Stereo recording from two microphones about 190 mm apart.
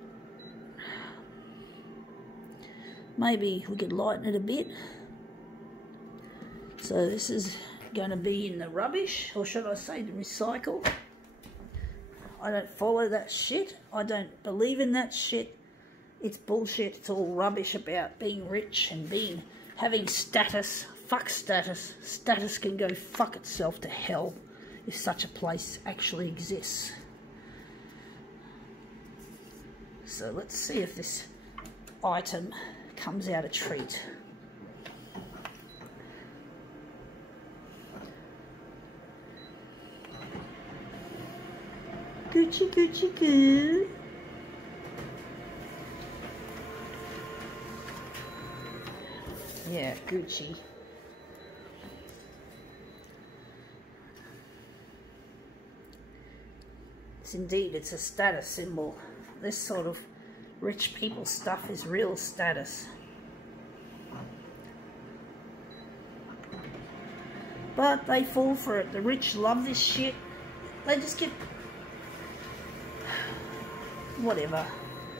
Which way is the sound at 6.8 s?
25° left (ahead or behind).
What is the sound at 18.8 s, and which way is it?
A woman's voice, 20° left (ahead or behind).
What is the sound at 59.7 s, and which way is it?
A woman's voice, 15° left (ahead or behind).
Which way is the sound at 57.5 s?
15° left (ahead or behind).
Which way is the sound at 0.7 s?
20° left (ahead or behind).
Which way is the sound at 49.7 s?
15° left (ahead or behind).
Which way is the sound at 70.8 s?
15° left (ahead or behind).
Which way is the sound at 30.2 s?
15° left (ahead or behind).